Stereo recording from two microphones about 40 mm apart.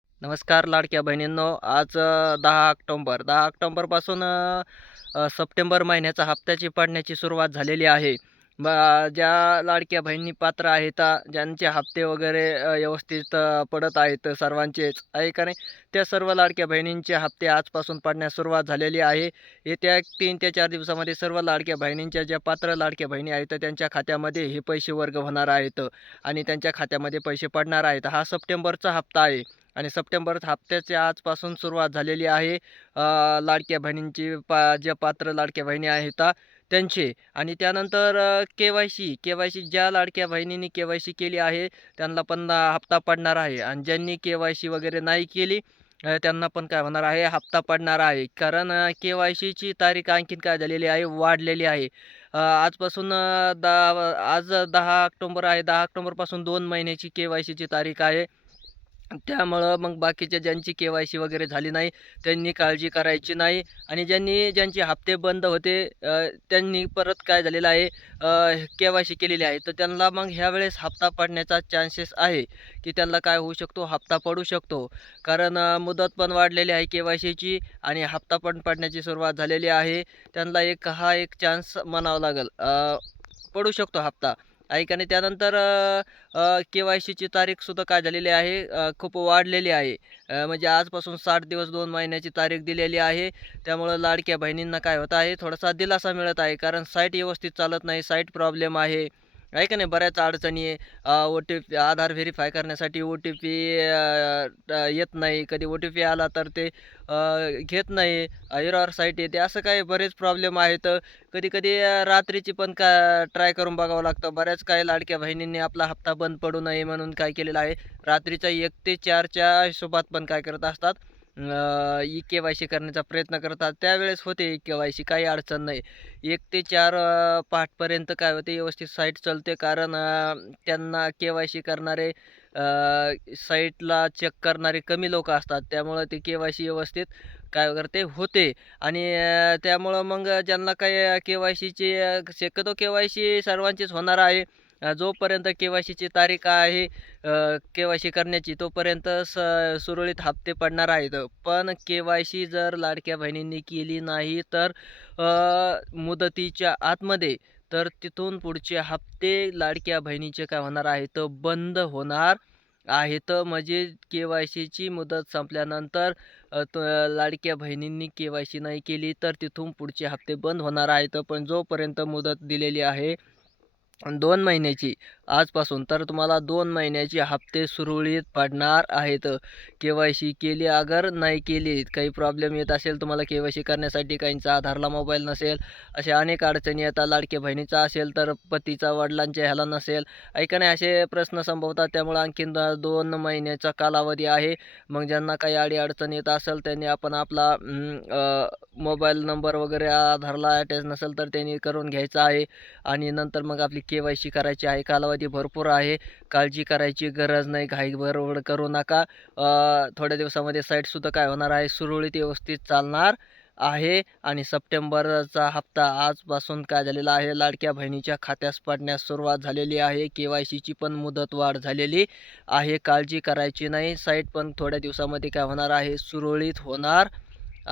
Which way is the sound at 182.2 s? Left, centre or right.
Right.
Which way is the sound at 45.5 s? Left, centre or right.
Right.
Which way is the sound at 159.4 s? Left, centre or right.
Right.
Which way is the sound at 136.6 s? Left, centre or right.
Right.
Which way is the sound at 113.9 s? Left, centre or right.
Centre.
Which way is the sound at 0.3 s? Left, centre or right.
Right.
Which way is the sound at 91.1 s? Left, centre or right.
Centre.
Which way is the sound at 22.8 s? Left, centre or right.
Right.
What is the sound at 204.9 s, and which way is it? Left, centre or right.
Speech, right.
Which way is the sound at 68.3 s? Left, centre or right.
Right.